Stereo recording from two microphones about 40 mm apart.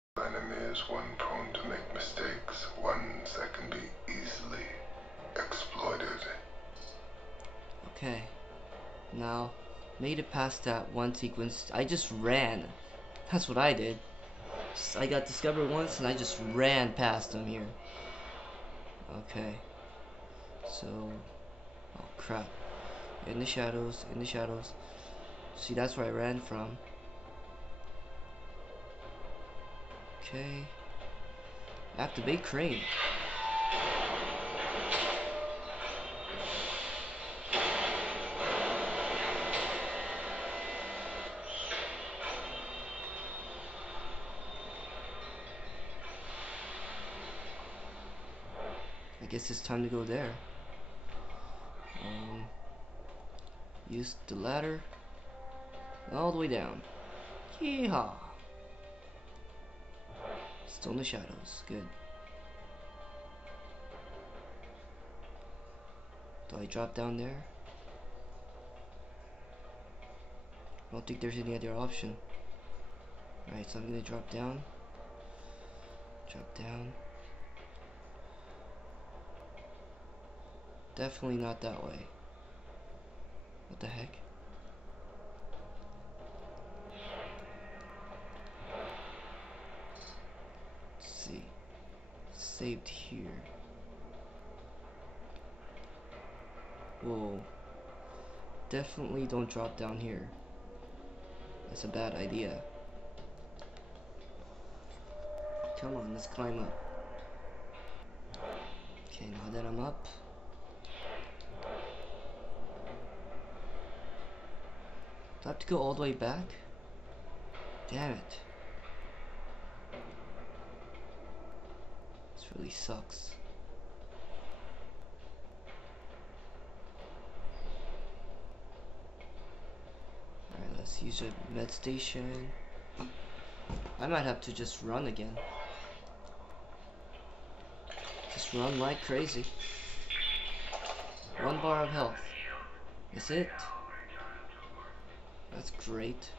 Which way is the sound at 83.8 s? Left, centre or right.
Right.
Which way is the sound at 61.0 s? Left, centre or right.
Right.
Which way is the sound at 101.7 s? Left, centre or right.
Right.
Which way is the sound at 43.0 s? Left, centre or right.
Right.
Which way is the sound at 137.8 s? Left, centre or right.
Right.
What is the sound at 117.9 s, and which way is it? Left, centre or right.
Speech, right.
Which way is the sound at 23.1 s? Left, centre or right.
Right.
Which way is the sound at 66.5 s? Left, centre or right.
Right.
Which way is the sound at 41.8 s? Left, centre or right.
Right.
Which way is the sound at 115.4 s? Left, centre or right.
Right.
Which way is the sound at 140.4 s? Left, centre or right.
Right.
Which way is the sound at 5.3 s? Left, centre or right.
Right.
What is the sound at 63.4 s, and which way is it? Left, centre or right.
Music, centre.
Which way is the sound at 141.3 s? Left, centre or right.
Centre.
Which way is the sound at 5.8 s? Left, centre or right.
Right.